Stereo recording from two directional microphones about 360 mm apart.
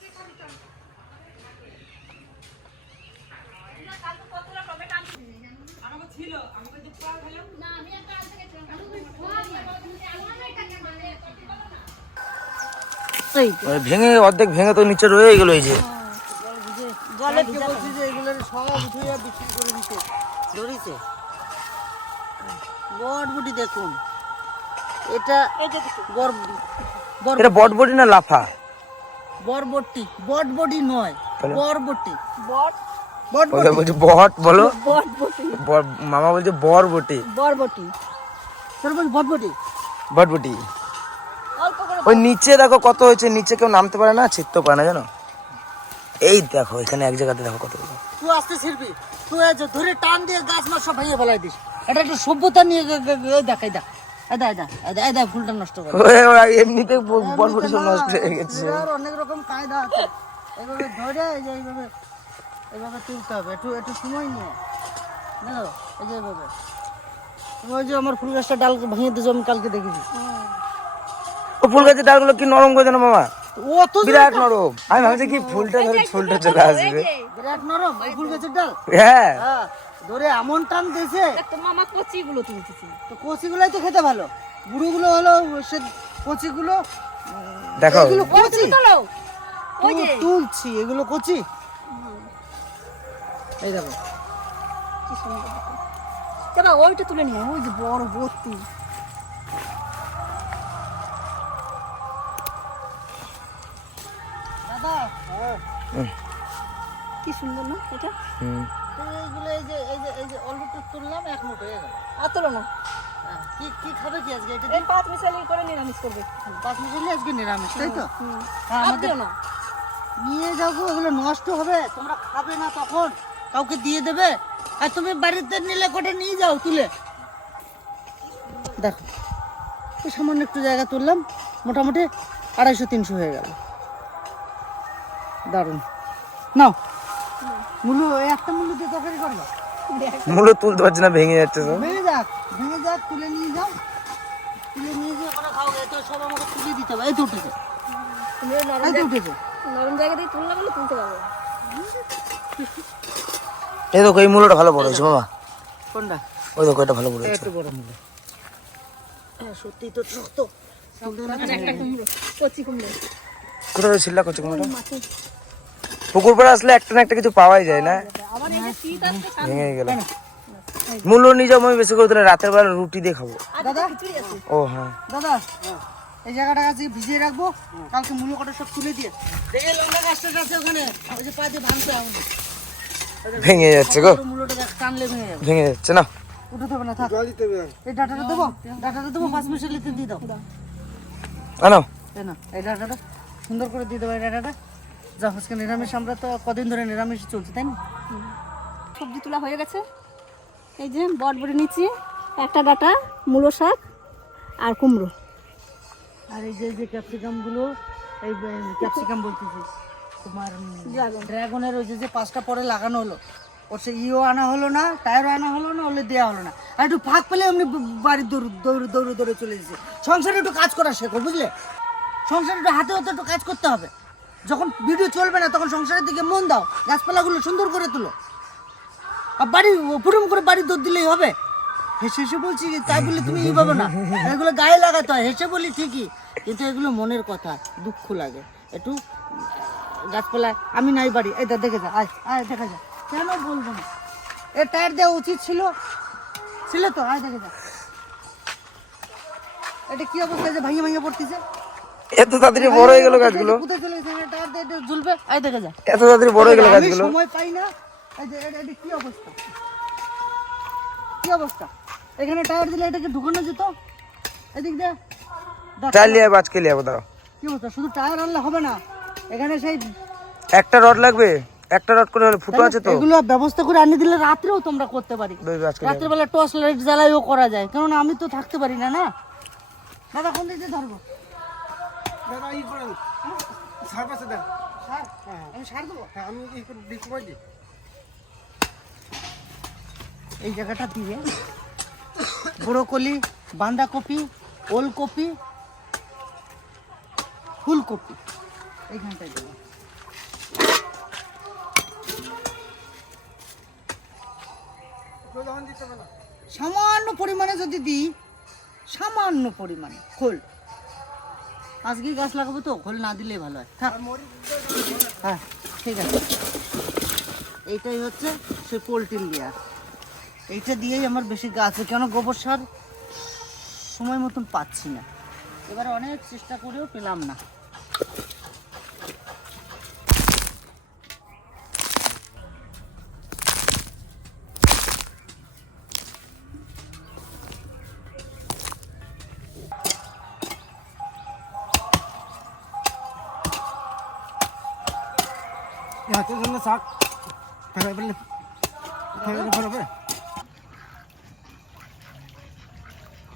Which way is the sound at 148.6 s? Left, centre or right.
Right.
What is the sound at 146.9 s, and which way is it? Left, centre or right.
Speech, centre.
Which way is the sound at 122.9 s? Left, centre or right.
Centre.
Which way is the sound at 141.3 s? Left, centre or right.
Centre.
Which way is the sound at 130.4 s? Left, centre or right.
Centre.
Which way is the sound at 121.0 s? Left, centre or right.
Centre.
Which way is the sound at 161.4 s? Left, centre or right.
Right.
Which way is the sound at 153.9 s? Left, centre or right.
Centre.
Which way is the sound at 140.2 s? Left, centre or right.
Centre.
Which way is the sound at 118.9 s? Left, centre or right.
Right.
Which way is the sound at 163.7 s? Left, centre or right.
Centre.